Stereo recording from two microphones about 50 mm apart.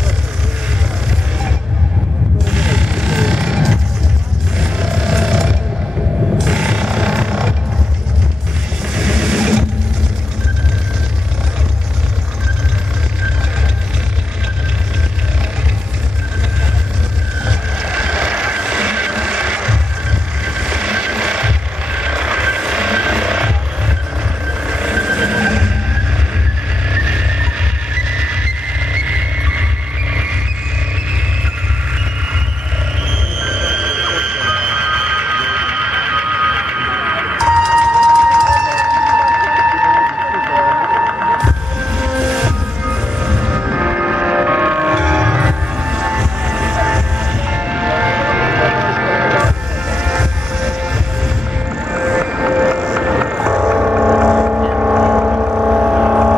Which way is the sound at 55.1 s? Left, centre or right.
Right.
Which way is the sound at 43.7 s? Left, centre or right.
Right.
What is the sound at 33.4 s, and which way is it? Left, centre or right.
Music, centre.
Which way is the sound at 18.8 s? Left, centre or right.
Right.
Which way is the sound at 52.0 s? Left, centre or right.
Right.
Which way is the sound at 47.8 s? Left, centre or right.
Right.